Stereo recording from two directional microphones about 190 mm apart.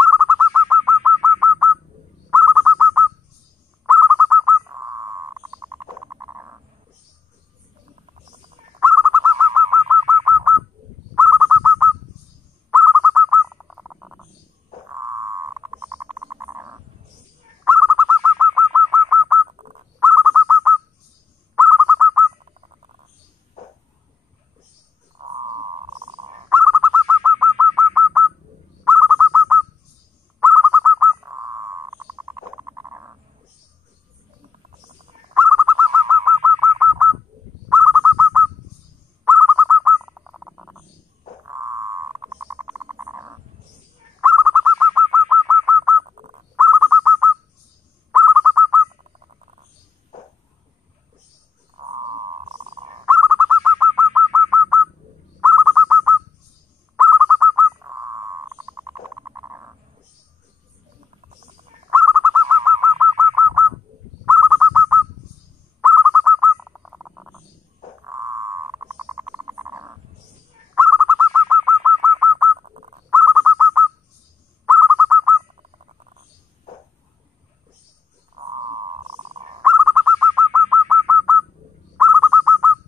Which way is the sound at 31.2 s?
10° right (ahead or behind).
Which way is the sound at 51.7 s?
30° right (ahead or behind).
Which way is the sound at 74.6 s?
5° right (ahead or behind).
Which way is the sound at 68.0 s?
15° right (ahead or behind).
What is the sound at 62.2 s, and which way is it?
Bird, 5° right (ahead or behind).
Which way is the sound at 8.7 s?
5° right (ahead or behind).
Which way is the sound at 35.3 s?
5° right (ahead or behind).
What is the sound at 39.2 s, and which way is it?
Owl, 5° right (ahead or behind).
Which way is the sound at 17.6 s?
5° right (ahead or behind).